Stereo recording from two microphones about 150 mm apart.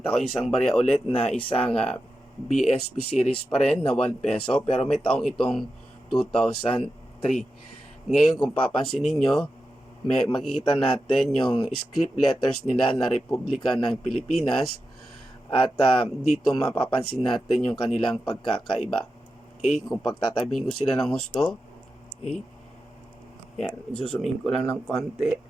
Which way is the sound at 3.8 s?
10° left (ahead or behind).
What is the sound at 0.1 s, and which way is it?
A man's voice, centre (ahead or behind).